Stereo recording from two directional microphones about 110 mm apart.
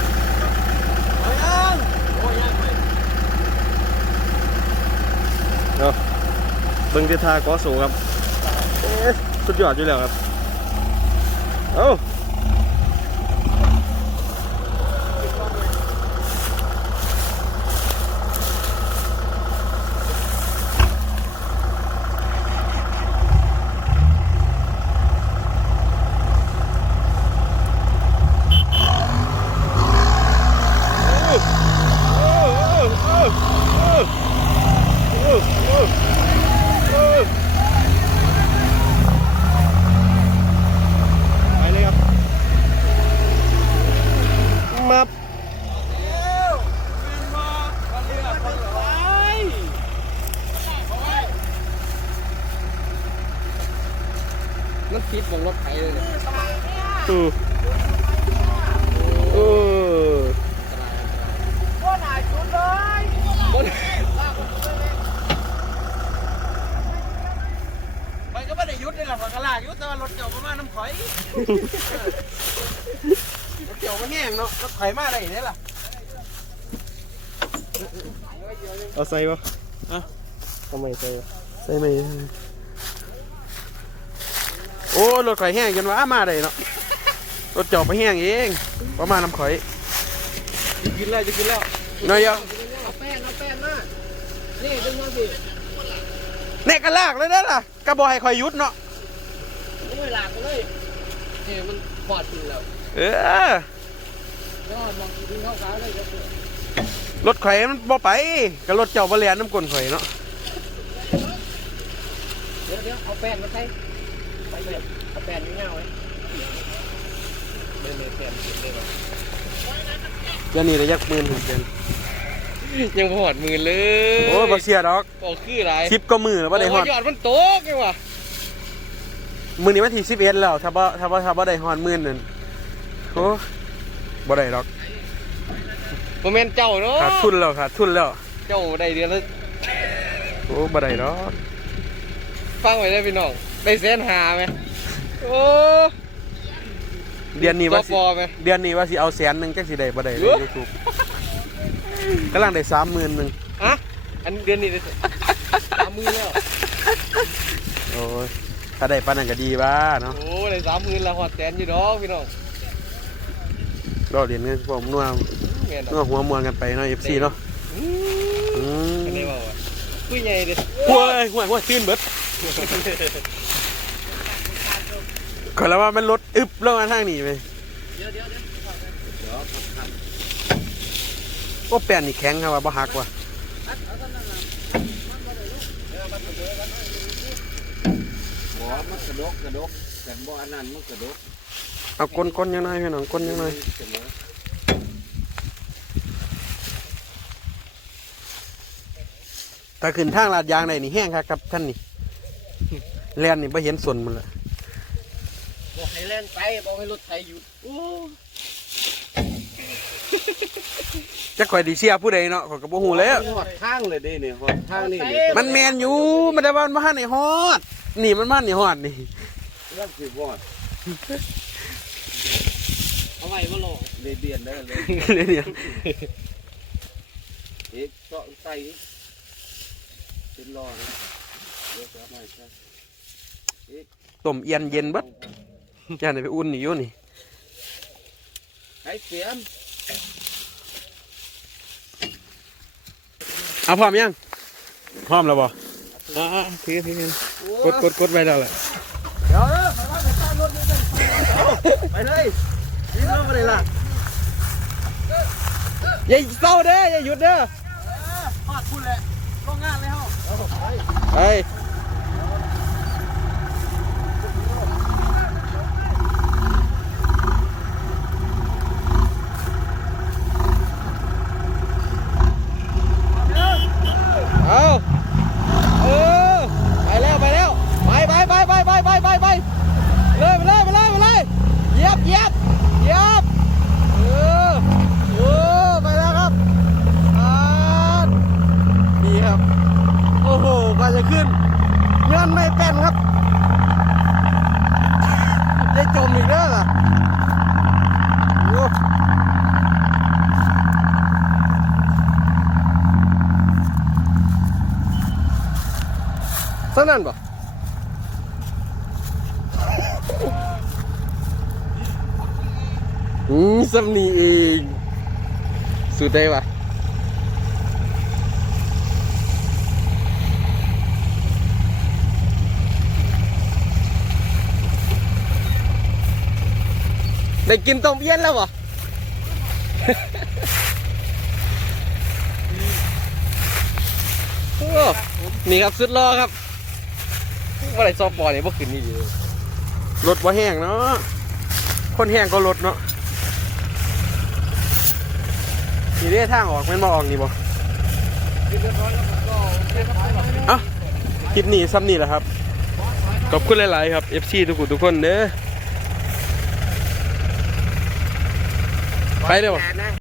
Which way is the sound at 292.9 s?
90° right.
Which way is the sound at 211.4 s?
20° right (ahead or behind).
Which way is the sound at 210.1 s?
70° right (ahead or behind).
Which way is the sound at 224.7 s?
20° right (ahead or behind).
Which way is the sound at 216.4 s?
20° right (ahead or behind).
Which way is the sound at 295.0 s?
35° right (ahead or behind).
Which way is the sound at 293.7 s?
55° right (ahead or behind).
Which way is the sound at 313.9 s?
30° right (ahead or behind).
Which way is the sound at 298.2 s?
40° right (ahead or behind).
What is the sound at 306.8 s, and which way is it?
Speech, 40° right (ahead or behind).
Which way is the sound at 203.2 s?
30° right (ahead or behind).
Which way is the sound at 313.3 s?
45° right (ahead or behind).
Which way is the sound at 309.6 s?
35° right (ahead or behind).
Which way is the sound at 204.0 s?
15° right (ahead or behind).